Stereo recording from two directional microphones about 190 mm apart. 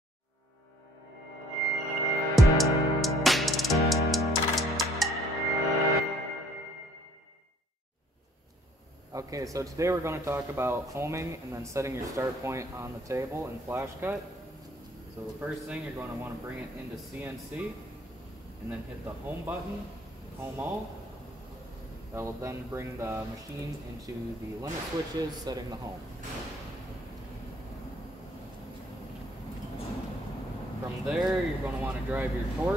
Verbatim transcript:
Okay, so today we're going to talk about homing and then setting your start point on the table in Flash Cut. So the first thing, you're going to want to bring it into C N C and then hit the home button, home all. That will then bring the machine into the limit switches, setting the home. From there, you're going to want to drive your torque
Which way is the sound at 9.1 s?
15° right (ahead or behind).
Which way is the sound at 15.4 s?
10° right (ahead or behind).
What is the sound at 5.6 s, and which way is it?
Music, 15° right (ahead or behind).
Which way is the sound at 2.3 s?
Centre (ahead or behind).